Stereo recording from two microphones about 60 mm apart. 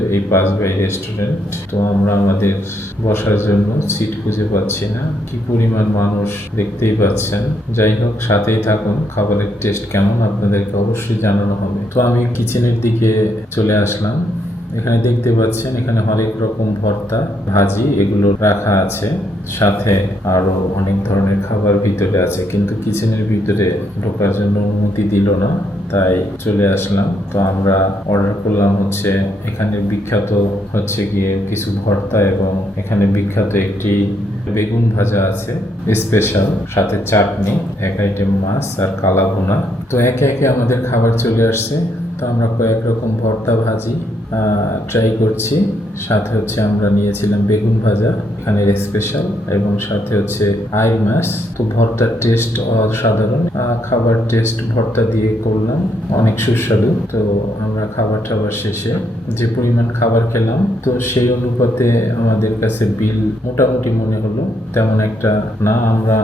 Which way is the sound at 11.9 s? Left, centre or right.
Left.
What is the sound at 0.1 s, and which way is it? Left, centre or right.
Speech, left.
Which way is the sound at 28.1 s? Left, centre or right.
Left.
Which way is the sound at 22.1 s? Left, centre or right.
Left.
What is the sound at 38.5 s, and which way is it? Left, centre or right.
Speech, left.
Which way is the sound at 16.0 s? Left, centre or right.
Left.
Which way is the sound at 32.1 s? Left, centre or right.
Left.